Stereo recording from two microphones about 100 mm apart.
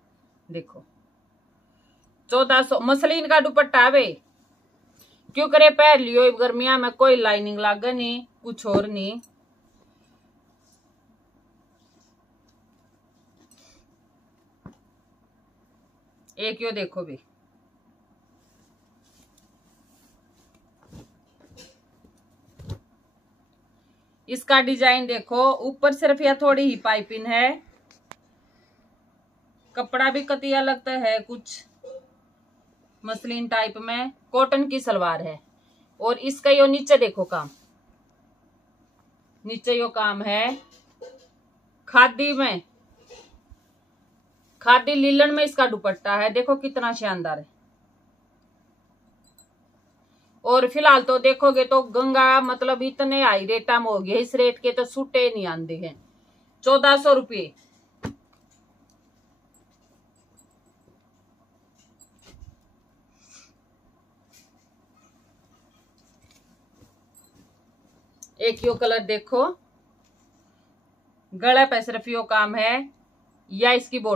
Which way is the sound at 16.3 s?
5° right (ahead or behind).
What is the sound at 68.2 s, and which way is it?
Speech, centre (ahead or behind).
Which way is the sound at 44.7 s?
Centre (ahead or behind).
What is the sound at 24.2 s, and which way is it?
Speech, 5° right (ahead or behind).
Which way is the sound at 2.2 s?
15° right (ahead or behind).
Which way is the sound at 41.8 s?
15° right (ahead or behind).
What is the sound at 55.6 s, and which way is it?
A woman's voice, 5° right (ahead or behind).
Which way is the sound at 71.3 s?
10° right (ahead or behind).